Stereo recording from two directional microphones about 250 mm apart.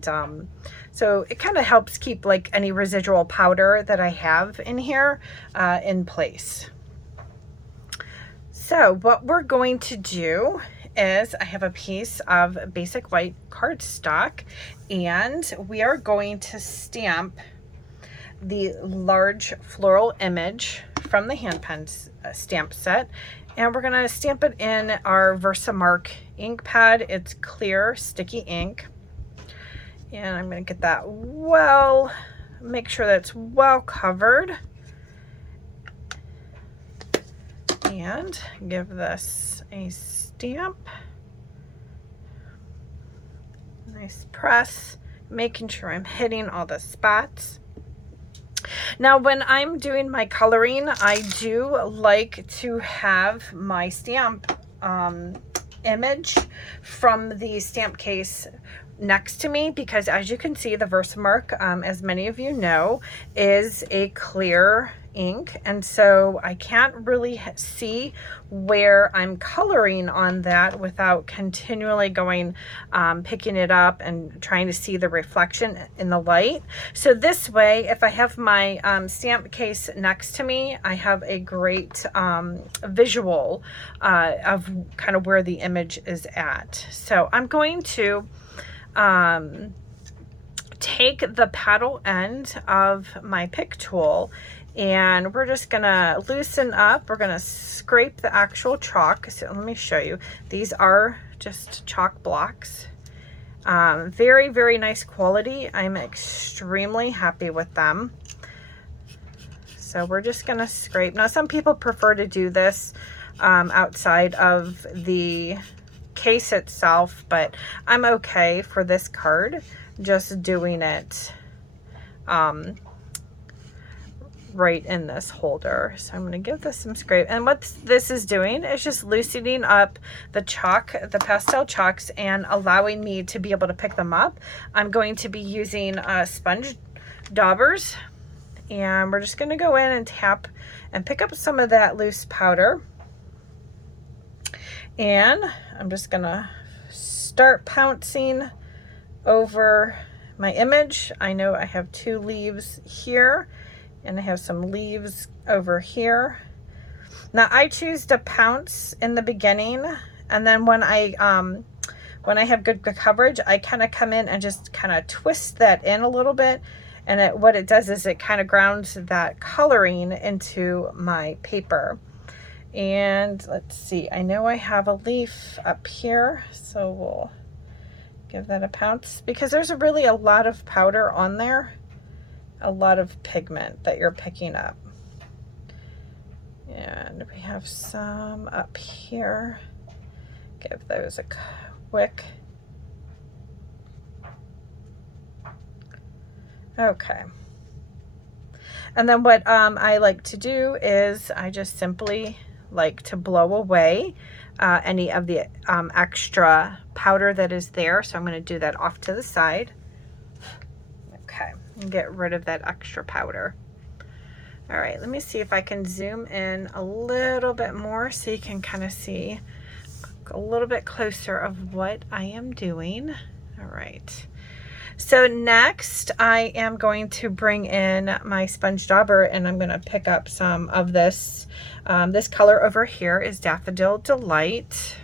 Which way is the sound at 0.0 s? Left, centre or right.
Centre.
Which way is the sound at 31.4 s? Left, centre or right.
Centre.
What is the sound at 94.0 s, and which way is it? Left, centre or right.
Speech, centre.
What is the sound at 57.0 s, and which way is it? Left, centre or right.
A woman's voice, centre.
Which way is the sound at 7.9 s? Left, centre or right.
Centre.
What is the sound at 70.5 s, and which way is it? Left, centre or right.
Speech, centre.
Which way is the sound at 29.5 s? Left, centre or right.
Centre.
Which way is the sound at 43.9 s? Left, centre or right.
Centre.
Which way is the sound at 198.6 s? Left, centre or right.
Centre.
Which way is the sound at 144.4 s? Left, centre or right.
Centre.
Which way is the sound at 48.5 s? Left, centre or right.
Centre.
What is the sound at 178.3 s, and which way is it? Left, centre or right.
Speech, left.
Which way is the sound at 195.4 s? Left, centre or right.
Right.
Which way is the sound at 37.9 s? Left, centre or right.
Centre.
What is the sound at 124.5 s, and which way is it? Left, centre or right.
Speech, centre.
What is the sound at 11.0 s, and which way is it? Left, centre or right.
A woman's voice, centre.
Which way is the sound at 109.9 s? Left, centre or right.
Centre.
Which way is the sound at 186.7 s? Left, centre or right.
Centre.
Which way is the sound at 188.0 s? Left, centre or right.
Centre.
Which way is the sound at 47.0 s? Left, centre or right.
Centre.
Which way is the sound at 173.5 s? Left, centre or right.
Centre.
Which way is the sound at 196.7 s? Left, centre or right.
Centre.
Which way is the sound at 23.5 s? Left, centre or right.
Centre.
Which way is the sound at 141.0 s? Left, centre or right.
Centre.